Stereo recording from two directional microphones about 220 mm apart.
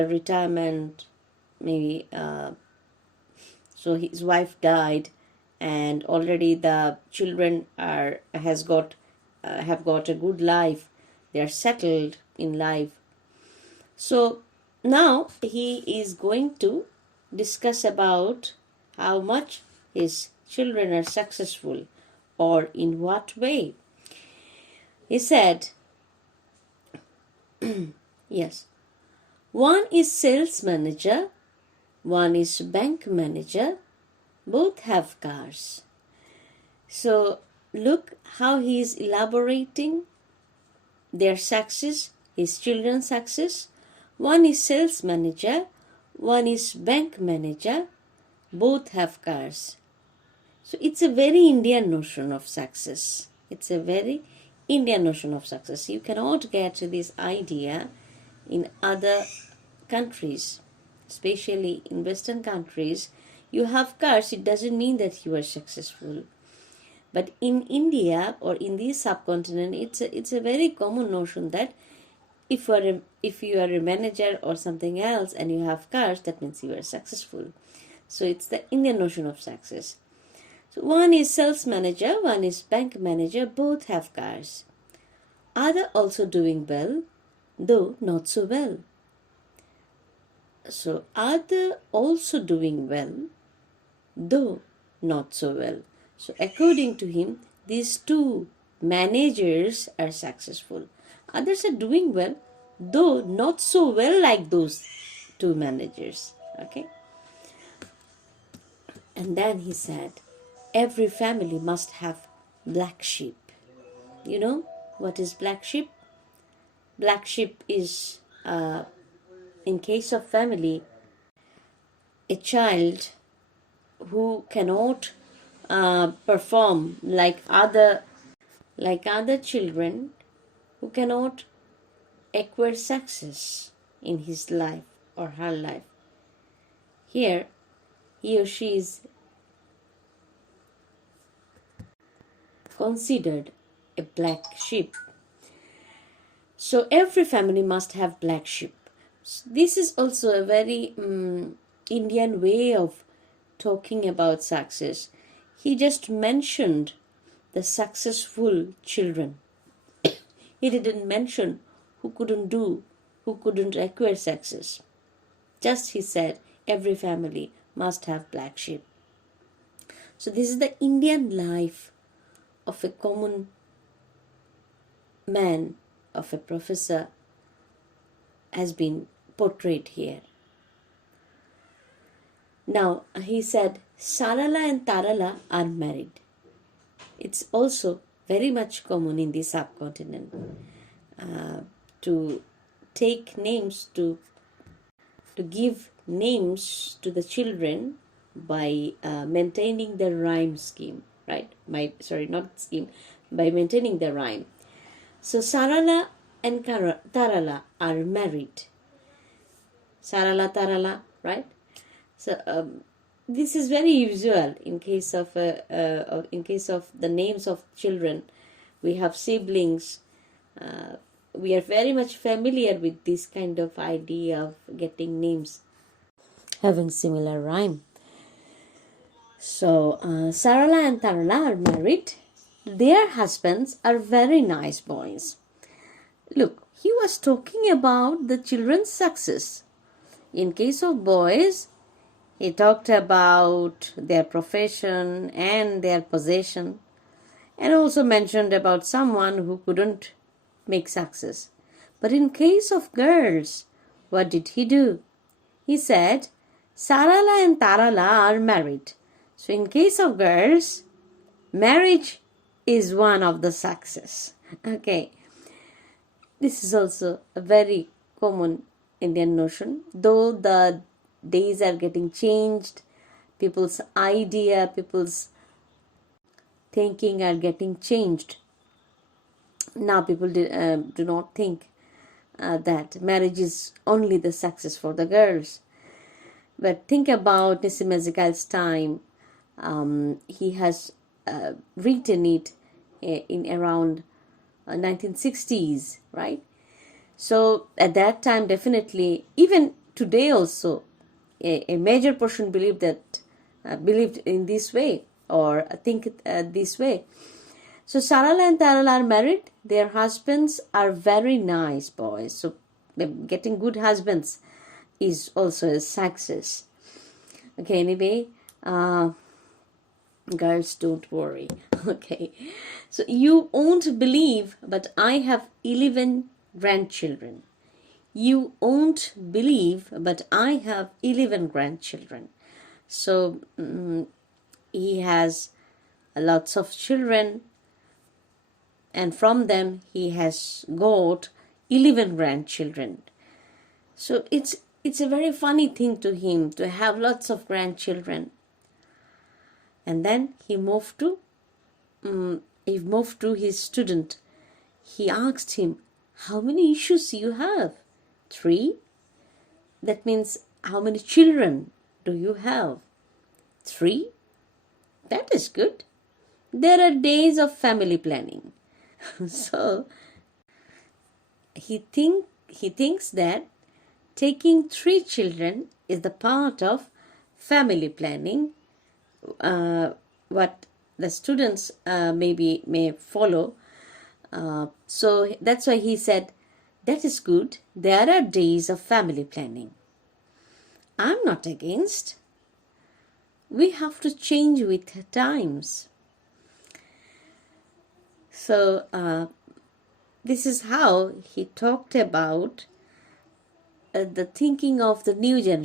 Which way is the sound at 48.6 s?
35° right (ahead or behind).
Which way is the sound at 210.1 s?
30° right (ahead or behind).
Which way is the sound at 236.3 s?
45° right (ahead or behind).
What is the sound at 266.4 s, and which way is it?
Speech, 40° right (ahead or behind).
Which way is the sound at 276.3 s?
45° right (ahead or behind).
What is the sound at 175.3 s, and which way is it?
A woman's voice, 35° right (ahead or behind).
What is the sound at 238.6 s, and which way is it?
Speech, 45° right (ahead or behind).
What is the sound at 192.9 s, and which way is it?
A woman's voice, 30° right (ahead or behind).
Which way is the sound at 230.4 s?
50° right (ahead or behind).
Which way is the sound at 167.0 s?
30° right (ahead or behind).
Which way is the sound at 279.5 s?
40° right (ahead or behind).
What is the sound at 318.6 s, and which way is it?
Speech, 40° right (ahead or behind).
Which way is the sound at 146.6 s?
30° right (ahead or behind).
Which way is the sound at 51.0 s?
30° right (ahead or behind).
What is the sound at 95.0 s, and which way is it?
Speech, 35° right (ahead or behind).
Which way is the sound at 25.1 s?
35° right (ahead or behind).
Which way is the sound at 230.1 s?
35° right (ahead or behind).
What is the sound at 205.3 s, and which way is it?
A woman's voice, 30° right (ahead or behind).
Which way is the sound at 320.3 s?
45° right (ahead or behind).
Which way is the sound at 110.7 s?
35° right (ahead or behind).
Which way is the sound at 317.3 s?
45° right (ahead or behind).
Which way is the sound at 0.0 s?
35° right (ahead or behind).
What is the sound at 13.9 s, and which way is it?
Speech, 35° right (ahead or behind).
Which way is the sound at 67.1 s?
35° right (ahead or behind).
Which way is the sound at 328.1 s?
40° right (ahead or behind).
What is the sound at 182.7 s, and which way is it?
A woman's voice, 30° right (ahead or behind).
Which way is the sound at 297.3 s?
40° right (ahead or behind).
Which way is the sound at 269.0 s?
45° right (ahead or behind).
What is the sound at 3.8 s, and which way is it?
Speech, 35° right (ahead or behind).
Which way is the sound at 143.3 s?
30° right (ahead or behind).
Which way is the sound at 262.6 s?
45° right (ahead or behind).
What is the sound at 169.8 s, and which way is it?
A woman's voice, 40° right (ahead or behind).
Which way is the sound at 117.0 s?
35° right (ahead or behind).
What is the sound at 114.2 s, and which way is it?
A woman's voice, 35° right (ahead or behind).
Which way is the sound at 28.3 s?
35° right (ahead or behind).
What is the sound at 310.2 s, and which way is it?
Speech, 40° right (ahead or behind).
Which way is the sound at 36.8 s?
35° right (ahead or behind).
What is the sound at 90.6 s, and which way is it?
A woman's voice, 35° right (ahead or behind).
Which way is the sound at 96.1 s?
35° right (ahead or behind).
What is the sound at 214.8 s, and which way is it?
Speech, 30° right (ahead or behind).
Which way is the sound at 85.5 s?
35° right (ahead or behind).